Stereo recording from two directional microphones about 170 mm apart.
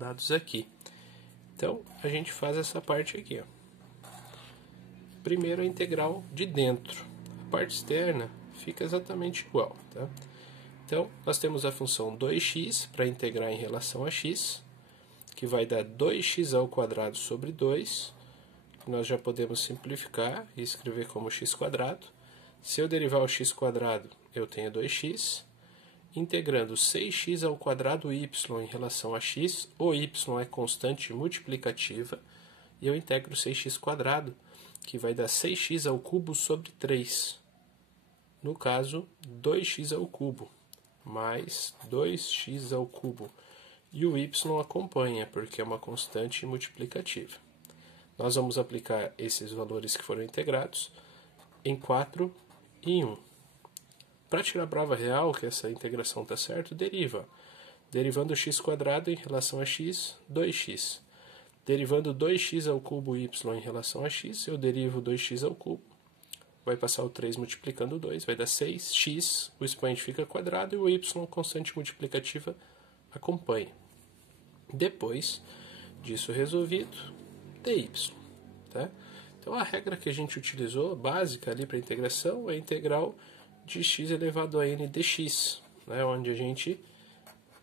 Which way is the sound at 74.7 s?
35° left (ahead or behind).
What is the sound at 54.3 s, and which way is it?
Speech, 30° left (ahead or behind).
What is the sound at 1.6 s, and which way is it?
Speech, 40° left (ahead or behind).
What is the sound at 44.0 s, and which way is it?
Speech, 35° left (ahead or behind).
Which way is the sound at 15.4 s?
35° left (ahead or behind).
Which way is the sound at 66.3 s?
30° left (ahead or behind).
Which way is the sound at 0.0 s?
20° left (ahead or behind).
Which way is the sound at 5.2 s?
40° left (ahead or behind).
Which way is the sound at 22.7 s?
35° left (ahead or behind).